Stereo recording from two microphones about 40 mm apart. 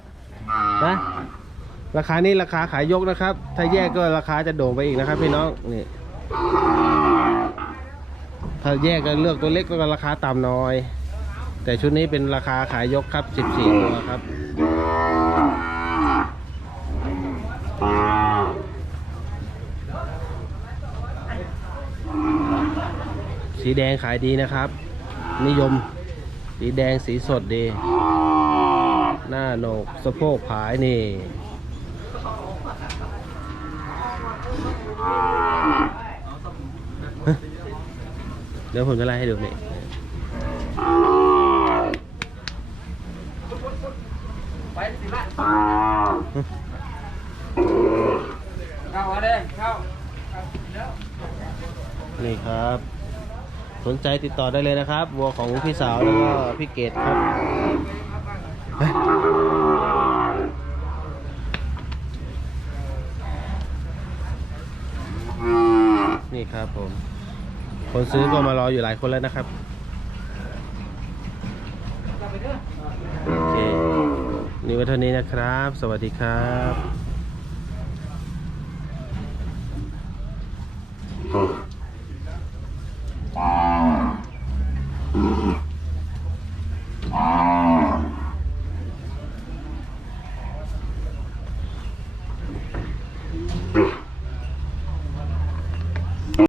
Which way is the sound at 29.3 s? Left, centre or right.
Left.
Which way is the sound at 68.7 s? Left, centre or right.
Left.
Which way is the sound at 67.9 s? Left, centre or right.
Left.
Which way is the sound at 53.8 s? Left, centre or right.
Left.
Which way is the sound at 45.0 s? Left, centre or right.
Left.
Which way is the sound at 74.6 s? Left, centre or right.
Left.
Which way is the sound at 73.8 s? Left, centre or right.
Left.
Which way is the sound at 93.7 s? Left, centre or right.
Left.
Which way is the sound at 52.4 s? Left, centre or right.
Left.